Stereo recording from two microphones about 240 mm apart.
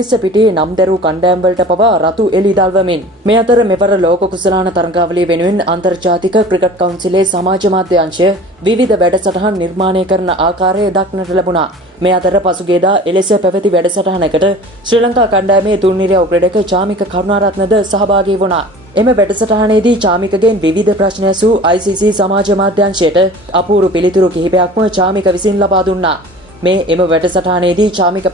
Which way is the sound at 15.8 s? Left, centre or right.
Right.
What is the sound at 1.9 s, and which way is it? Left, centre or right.
Speech, centre.